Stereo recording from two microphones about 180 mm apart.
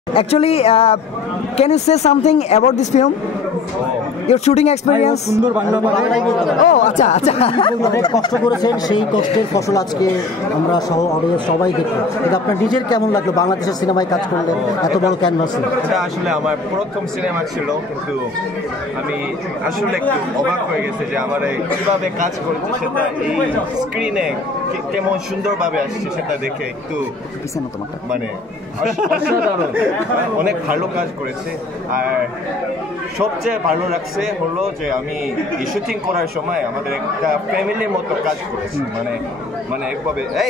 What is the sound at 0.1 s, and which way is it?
Speech, 30° left (ahead or behind).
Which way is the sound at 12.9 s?
20° left (ahead or behind).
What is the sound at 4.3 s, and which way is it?
Speech, 35° left (ahead or behind).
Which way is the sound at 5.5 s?
Centre (ahead or behind).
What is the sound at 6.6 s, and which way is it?
Speech, 45° left (ahead or behind).